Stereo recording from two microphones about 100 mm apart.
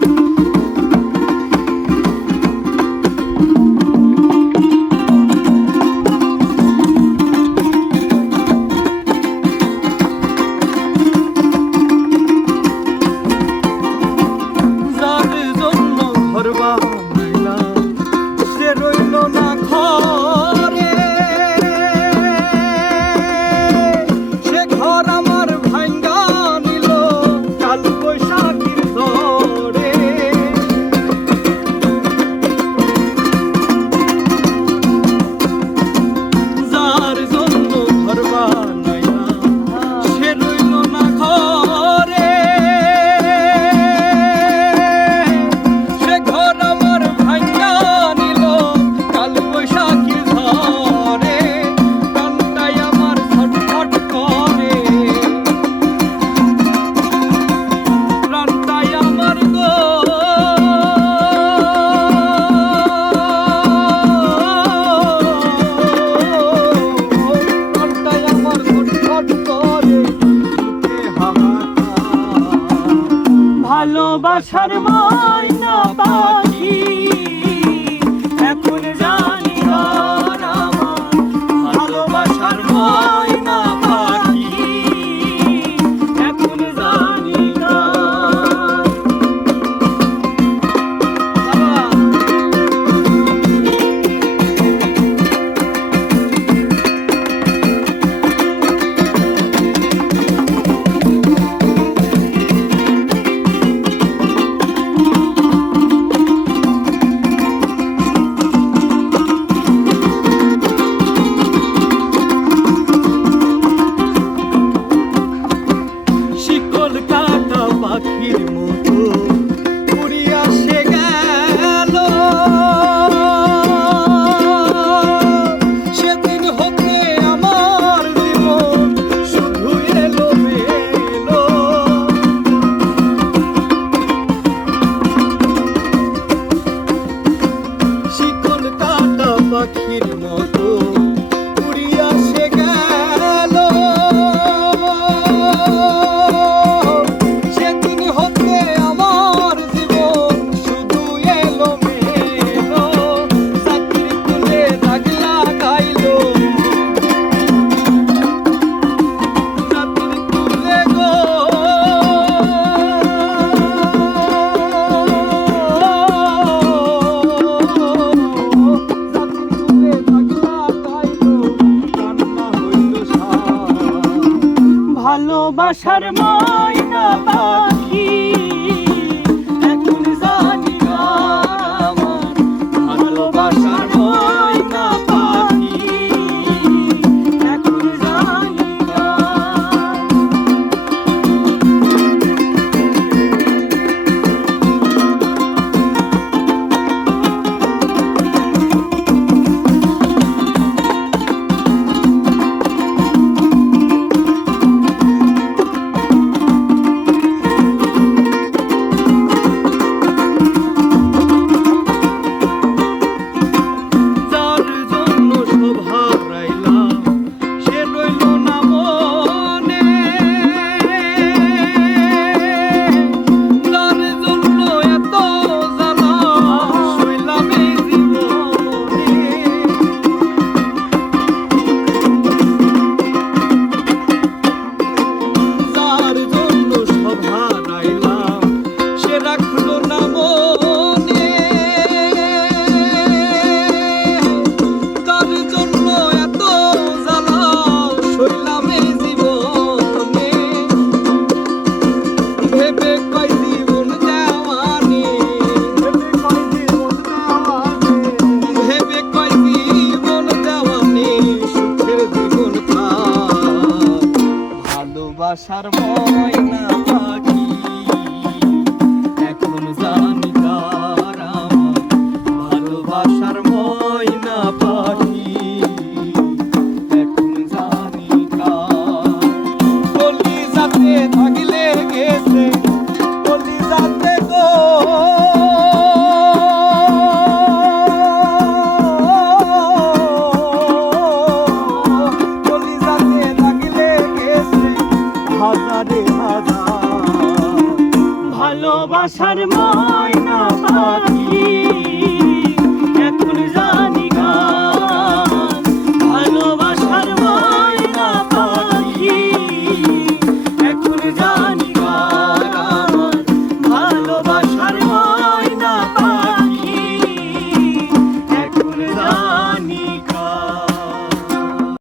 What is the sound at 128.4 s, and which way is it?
Music, 35° right (ahead or behind).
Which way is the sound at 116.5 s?
10° right (ahead or behind).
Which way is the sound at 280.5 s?
Centre (ahead or behind).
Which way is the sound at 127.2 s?
50° right (ahead or behind).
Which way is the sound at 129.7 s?
30° right (ahead or behind).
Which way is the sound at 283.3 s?
30° left (ahead or behind).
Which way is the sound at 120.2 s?
45° right (ahead or behind).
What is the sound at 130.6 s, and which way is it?
Music, 20° right (ahead or behind).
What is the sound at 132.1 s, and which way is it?
Music, 15° right (ahead or behind).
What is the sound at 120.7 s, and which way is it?
Music, 30° right (ahead or behind).